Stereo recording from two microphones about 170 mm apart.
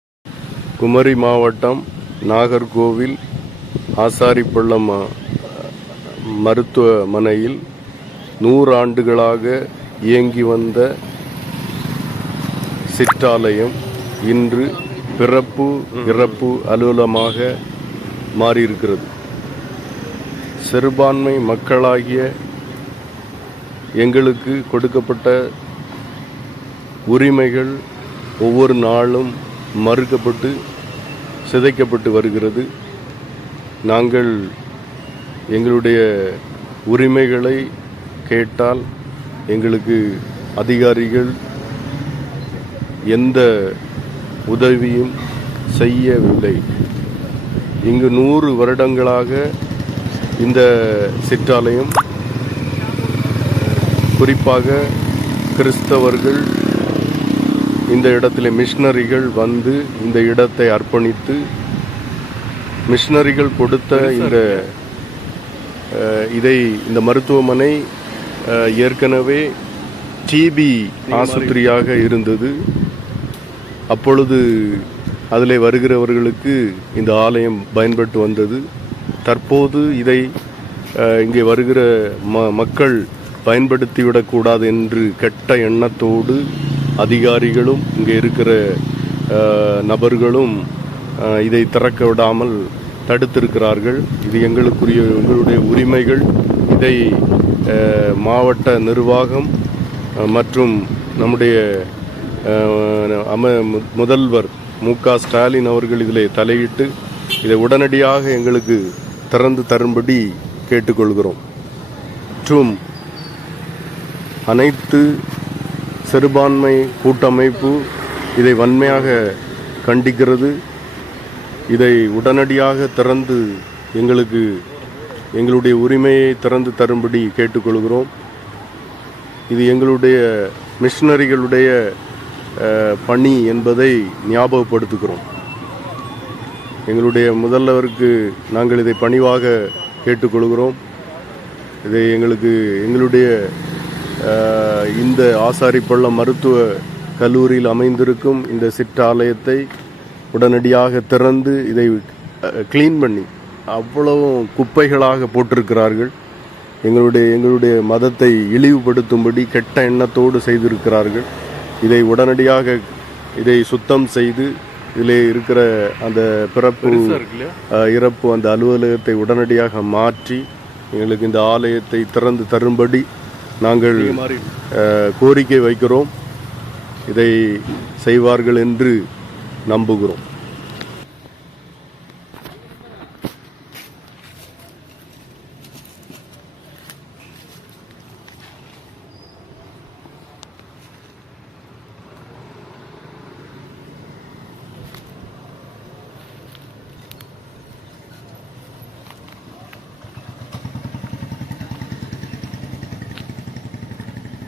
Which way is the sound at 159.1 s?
10° left (ahead or behind).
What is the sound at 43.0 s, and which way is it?
Speech, 5° left (ahead or behind).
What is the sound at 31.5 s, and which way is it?
Speech, centre (ahead or behind).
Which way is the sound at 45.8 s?
Centre (ahead or behind).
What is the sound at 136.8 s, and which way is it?
Speech, centre (ahead or behind).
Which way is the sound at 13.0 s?
Centre (ahead or behind).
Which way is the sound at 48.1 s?
5° left (ahead or behind).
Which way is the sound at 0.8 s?
Centre (ahead or behind).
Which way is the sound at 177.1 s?
Centre (ahead or behind).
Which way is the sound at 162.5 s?
Centre (ahead or behind).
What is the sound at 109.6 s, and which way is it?
A man's voice, 10° left (ahead or behind).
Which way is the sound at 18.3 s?
Centre (ahead or behind).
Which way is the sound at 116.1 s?
Centre (ahead or behind).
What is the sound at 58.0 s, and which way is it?
Speech, 5° right (ahead or behind).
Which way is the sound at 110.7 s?
5° right (ahead or behind).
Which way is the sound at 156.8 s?
20° left (ahead or behind).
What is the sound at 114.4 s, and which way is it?
Speech, centre (ahead or behind).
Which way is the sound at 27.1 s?
5° right (ahead or behind).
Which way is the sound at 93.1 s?
5° right (ahead or behind).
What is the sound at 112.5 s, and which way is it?
Speech, centre (ahead or behind).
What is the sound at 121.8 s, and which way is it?
Speech, 10° right (ahead or behind).